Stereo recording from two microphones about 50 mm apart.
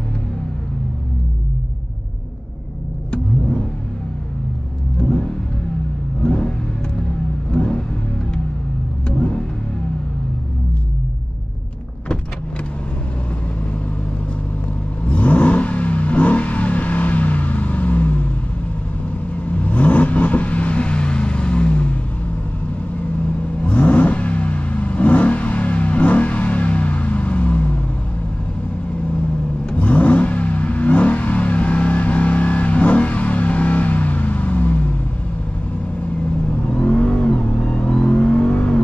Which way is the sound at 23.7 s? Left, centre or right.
Left.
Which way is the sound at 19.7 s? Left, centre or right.
Left.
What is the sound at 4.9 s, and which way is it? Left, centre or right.
Vehicle, centre.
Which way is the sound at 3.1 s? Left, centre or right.
Centre.